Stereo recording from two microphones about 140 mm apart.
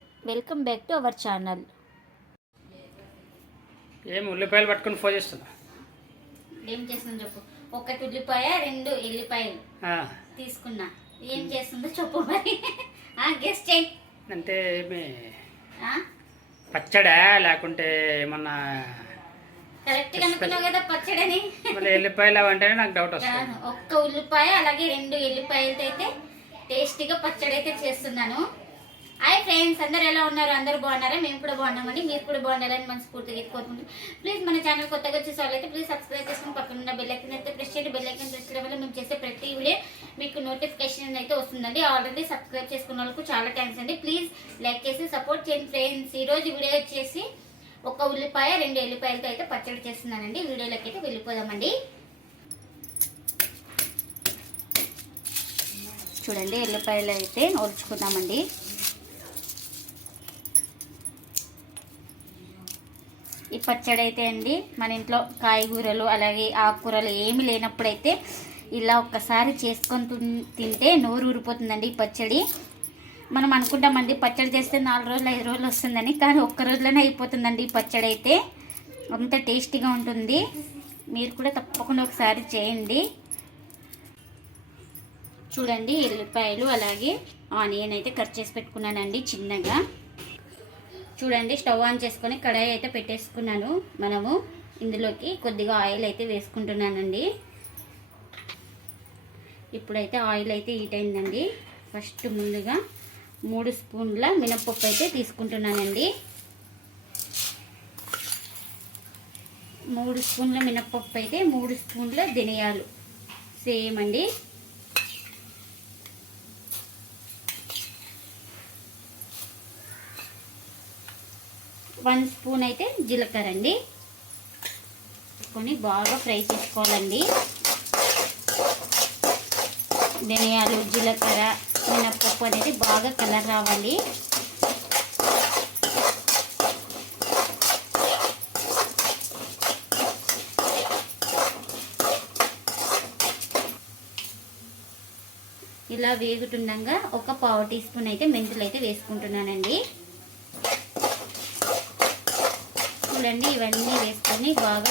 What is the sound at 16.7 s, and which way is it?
Speech, 15° left (ahead or behind).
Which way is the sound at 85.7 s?
40° right (ahead or behind).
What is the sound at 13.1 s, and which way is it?
Speech, 10° left (ahead or behind).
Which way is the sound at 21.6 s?
15° left (ahead or behind).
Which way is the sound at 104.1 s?
60° right (ahead or behind).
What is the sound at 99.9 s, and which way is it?
A woman's voice, 60° right (ahead or behind).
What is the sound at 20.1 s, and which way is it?
Speech, 10° left (ahead or behind).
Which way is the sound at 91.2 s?
70° right (ahead or behind).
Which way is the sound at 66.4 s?
20° right (ahead or behind).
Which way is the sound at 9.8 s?
15° left (ahead or behind).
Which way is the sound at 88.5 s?
30° right (ahead or behind).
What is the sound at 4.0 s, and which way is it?
Speech, 15° left (ahead or behind).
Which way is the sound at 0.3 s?
30° right (ahead or behind).